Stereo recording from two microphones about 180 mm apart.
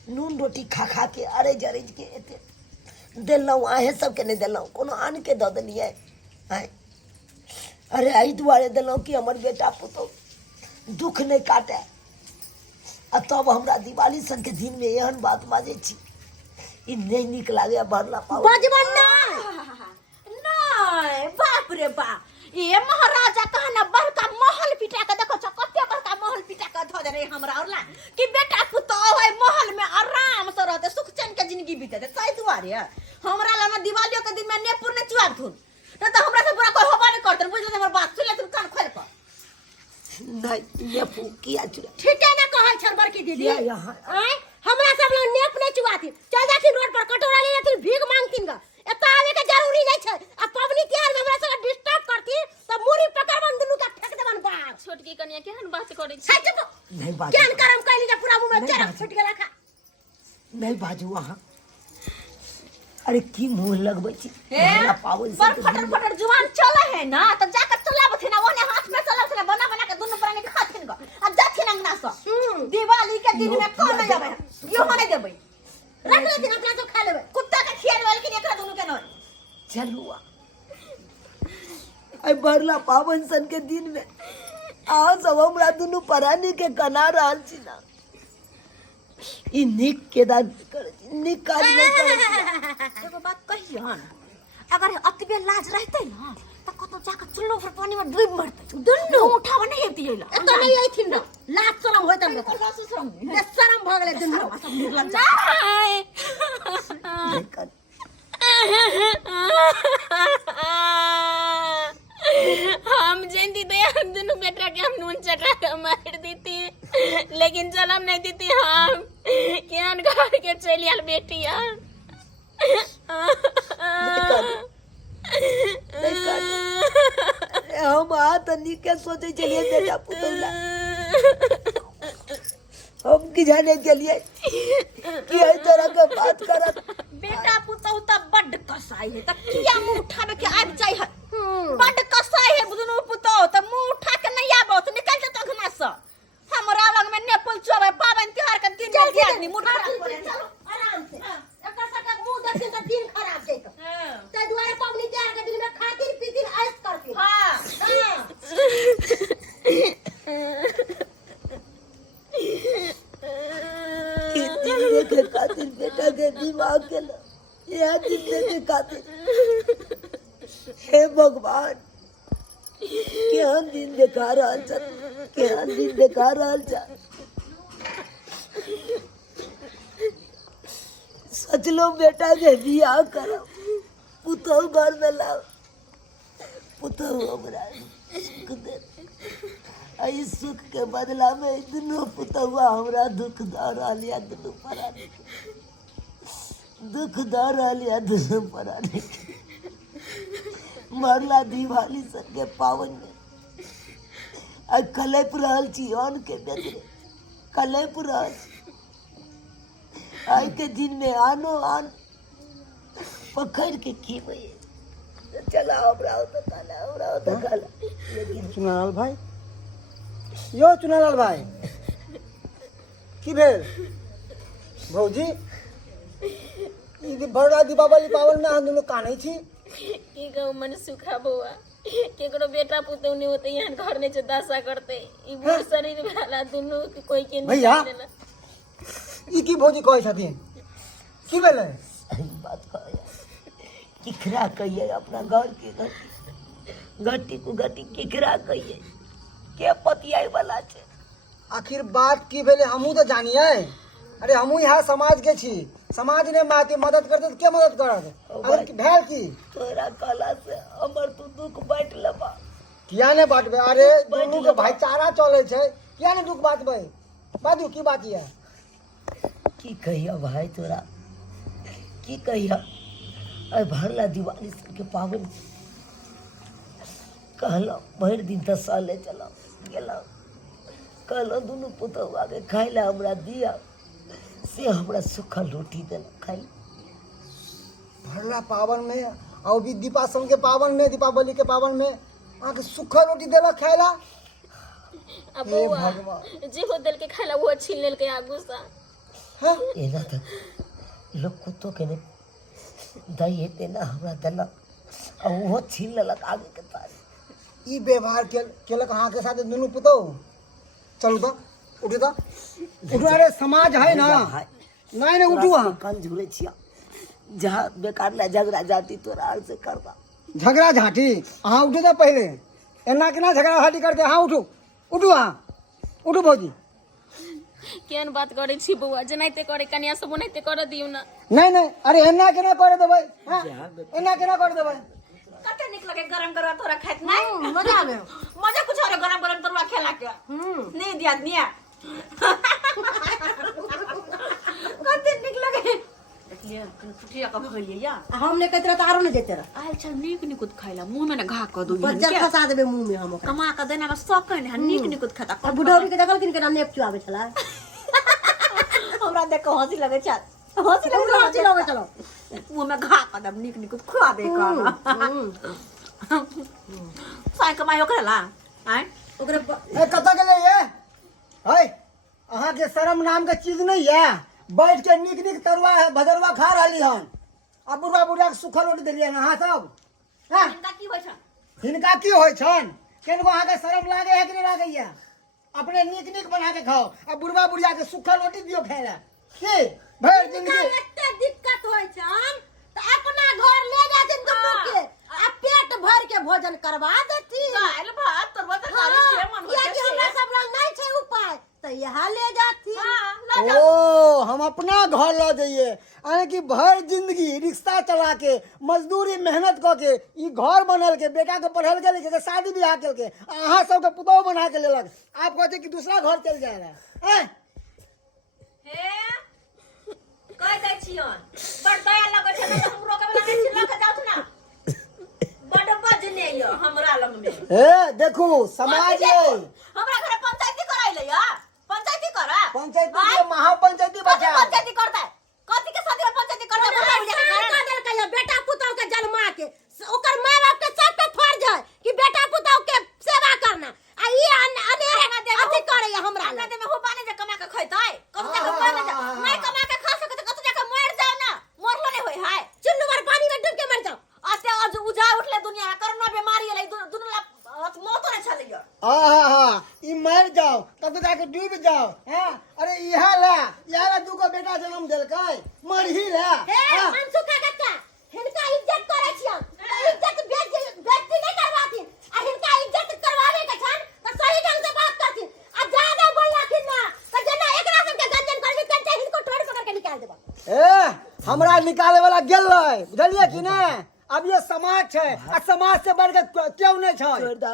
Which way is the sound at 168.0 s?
40° left (ahead or behind).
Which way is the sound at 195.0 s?
Centre (ahead or behind).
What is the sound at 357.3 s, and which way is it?
Speech, centre (ahead or behind).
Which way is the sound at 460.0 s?
50° left (ahead or behind).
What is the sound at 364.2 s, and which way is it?
A woman's voice, 15° left (ahead or behind).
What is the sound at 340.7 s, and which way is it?
A woman's voice, 10° left (ahead or behind).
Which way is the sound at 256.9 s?
25° left (ahead or behind).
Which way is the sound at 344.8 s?
10° left (ahead or behind).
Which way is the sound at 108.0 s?
Centre (ahead or behind).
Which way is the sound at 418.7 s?
35° left (ahead or behind).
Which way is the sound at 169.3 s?
Centre (ahead or behind).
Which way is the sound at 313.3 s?
60° left (ahead or behind).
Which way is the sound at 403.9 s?
Centre (ahead or behind).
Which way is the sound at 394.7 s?
25° left (ahead or behind).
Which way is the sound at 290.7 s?
45° left (ahead or behind).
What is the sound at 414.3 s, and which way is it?
A man's voice, 15° left (ahead or behind).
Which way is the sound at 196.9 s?
15° left (ahead or behind).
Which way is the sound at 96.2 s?
40° left (ahead or behind).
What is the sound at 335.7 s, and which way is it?
A woman's voice, 10° left (ahead or behind).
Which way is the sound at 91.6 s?
35° left (ahead or behind).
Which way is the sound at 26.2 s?
Centre (ahead or behind).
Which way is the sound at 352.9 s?
30° left (ahead or behind).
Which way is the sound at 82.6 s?
15° left (ahead or behind).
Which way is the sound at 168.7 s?
15° left (ahead or behind).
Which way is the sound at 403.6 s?
15° right (ahead or behind).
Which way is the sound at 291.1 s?
25° left (ahead or behind).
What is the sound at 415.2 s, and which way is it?
Speech, 45° left (ahead or behind).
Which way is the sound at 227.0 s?
10° right (ahead or behind).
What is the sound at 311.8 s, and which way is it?
A man's voice, 20° left (ahead or behind).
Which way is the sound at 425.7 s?
40° left (ahead or behind).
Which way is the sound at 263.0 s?
25° left (ahead or behind).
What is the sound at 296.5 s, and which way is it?
A woman's voice, 5° right (ahead or behind).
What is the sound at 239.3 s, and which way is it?
Speech, 35° left (ahead or behind).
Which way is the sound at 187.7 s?
5° left (ahead or behind).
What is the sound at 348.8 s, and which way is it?
A woman's voice, 15° left (ahead or behind).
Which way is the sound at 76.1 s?
25° left (ahead or behind).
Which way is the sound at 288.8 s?
20° left (ahead or behind).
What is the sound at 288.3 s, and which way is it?
Speech, 50° left (ahead or behind).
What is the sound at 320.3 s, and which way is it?
A man's voice, 35° left (ahead or behind).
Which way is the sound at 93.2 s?
20° left (ahead or behind).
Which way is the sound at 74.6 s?
5° left (ahead or behind).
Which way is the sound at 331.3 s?
20° left (ahead or behind).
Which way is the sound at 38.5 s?
15° right (ahead or behind).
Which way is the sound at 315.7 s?
20° right (ahead or behind).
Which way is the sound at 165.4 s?
20° left (ahead or behind).